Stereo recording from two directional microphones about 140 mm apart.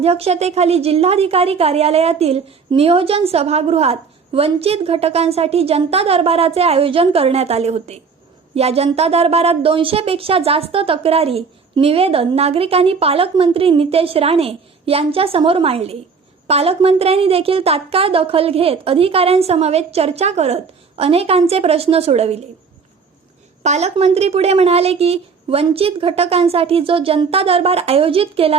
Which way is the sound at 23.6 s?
50° right (ahead or behind).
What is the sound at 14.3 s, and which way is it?
A woman's voice, 40° right (ahead or behind).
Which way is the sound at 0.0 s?
50° right (ahead or behind).